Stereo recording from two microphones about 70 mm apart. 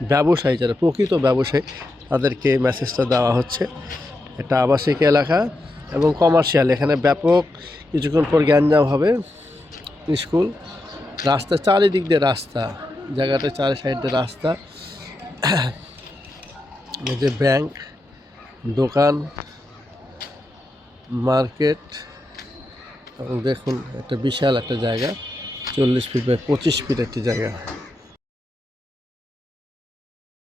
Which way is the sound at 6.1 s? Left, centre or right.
Right.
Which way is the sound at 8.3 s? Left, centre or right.
Right.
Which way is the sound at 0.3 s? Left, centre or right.
Right.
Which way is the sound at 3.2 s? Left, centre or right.
Right.